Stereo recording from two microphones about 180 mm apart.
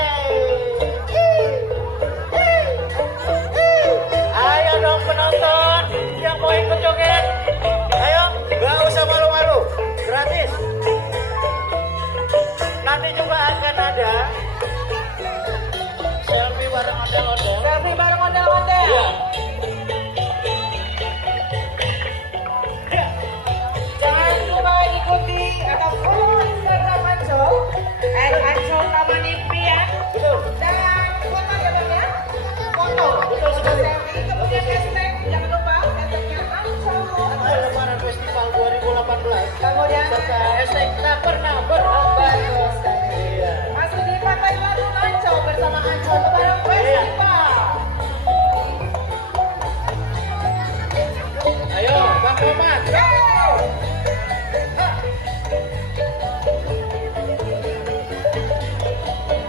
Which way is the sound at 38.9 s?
55° right (ahead or behind).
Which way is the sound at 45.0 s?
55° right (ahead or behind).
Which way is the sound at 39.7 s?
55° right (ahead or behind).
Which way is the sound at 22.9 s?
40° right (ahead or behind).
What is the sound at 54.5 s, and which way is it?
Music, 60° right (ahead or behind).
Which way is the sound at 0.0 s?
20° right (ahead or behind).